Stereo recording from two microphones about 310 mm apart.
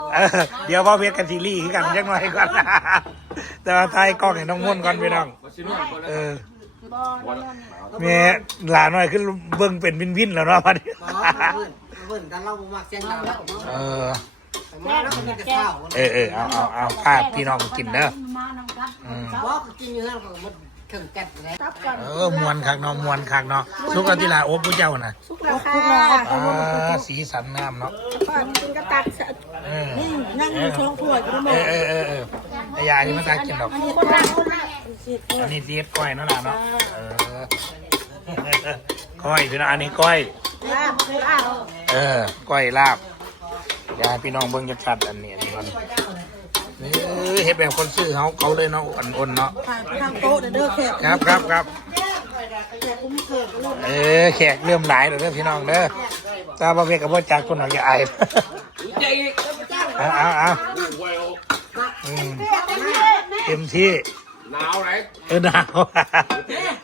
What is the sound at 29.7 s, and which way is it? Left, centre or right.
A man's voice, centre.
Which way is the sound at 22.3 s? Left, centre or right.
Centre.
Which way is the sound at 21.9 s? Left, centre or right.
Centre.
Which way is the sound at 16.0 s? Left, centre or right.
Centre.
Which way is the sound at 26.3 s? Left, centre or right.
Centre.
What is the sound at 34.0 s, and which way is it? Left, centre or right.
A woman's voice, right.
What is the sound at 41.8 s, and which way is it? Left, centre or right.
A man's voice, centre.